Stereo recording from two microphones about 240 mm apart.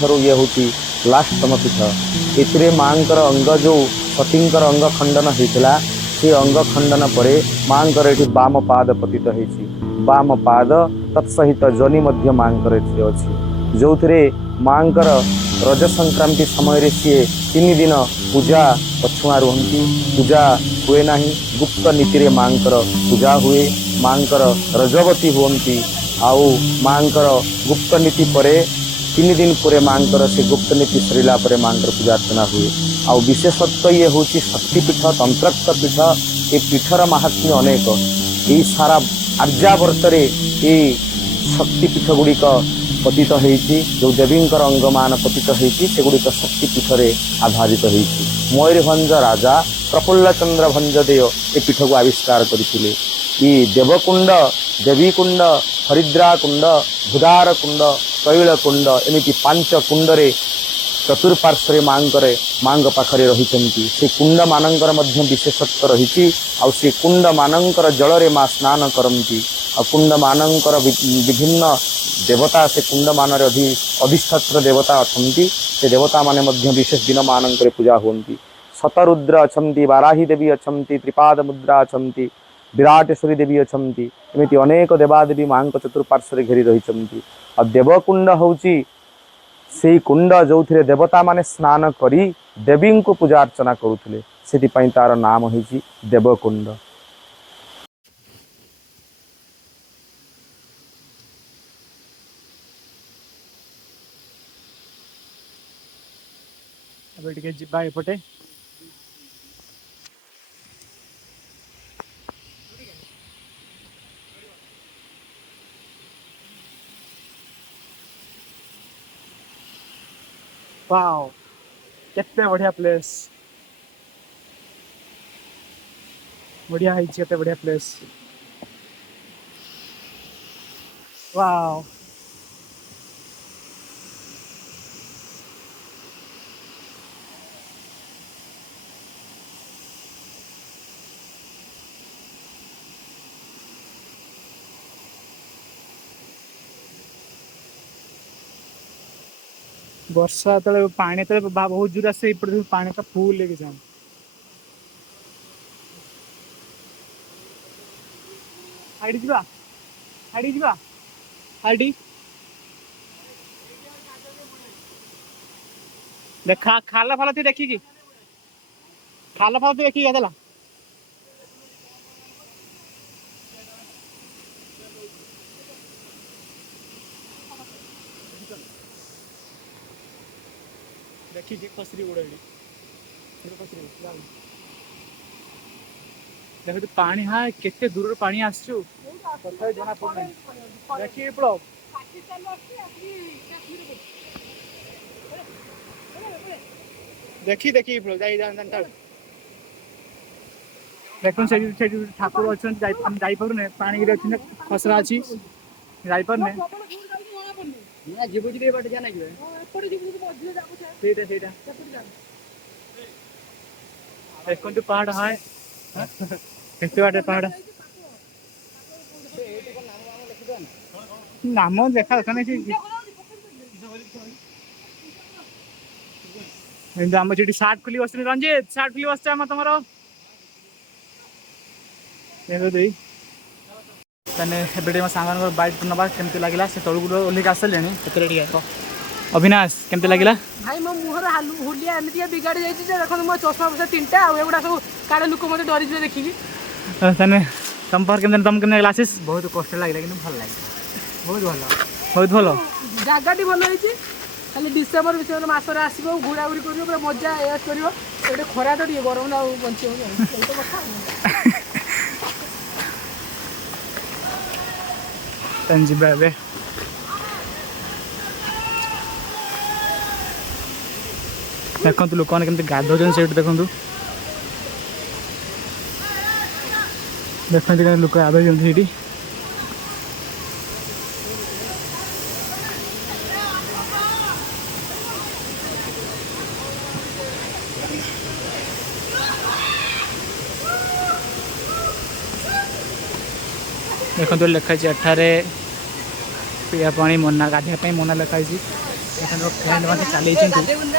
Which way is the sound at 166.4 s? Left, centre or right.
Centre.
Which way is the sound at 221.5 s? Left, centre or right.
Left.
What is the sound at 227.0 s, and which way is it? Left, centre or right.
Speech, centre.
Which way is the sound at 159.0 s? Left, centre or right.
Centre.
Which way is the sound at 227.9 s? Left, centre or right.
Centre.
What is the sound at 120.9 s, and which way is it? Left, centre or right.
Speech, centre.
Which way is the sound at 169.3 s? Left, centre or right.
Right.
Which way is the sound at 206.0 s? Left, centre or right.
Centre.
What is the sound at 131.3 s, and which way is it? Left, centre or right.
Speech, centre.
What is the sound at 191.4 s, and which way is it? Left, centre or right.
Speech, centre.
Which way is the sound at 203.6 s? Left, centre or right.
Centre.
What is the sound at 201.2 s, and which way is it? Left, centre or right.
Speech, right.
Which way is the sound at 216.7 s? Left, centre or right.
Centre.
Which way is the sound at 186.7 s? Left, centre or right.
Right.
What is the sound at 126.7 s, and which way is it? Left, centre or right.
Speech, centre.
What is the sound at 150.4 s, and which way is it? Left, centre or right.
Speech, centre.